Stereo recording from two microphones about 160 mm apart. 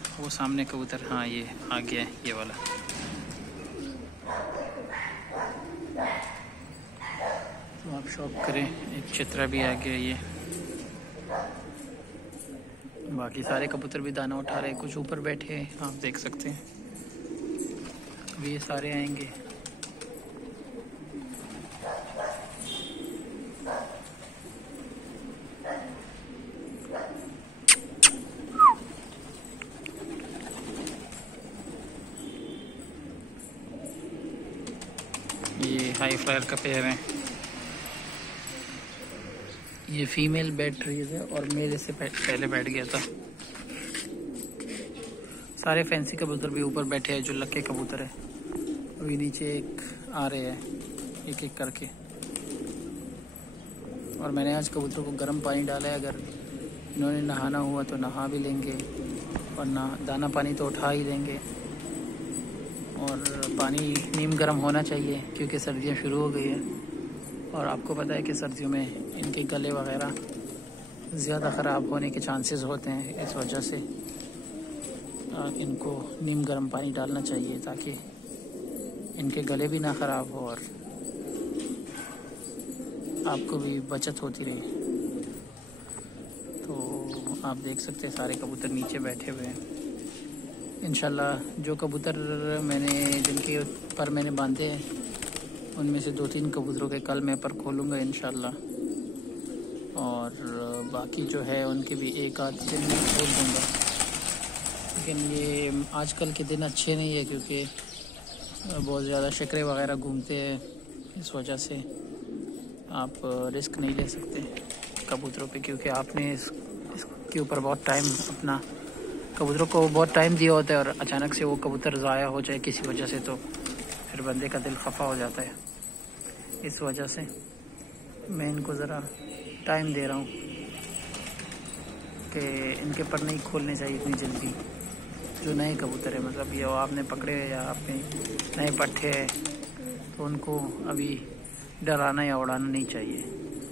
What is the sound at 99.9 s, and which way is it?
Speech, 25° left (ahead or behind).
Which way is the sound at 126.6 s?
15° left (ahead or behind).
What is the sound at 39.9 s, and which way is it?
Speech, 10° left (ahead or behind).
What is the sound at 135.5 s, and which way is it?
Speech, 20° left (ahead or behind).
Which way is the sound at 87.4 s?
25° left (ahead or behind).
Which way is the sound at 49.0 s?
15° left (ahead or behind).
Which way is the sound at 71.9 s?
15° left (ahead or behind).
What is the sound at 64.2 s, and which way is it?
A man's voice, 20° left (ahead or behind).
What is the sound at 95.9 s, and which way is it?
Speech, 30° left (ahead or behind).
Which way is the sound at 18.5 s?
10° left (ahead or behind).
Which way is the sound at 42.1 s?
Centre (ahead or behind).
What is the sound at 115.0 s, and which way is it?
Speech, 20° left (ahead or behind).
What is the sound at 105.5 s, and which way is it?
Speech, 40° left (ahead or behind).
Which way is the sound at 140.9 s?
10° left (ahead or behind).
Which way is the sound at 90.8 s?
20° left (ahead or behind).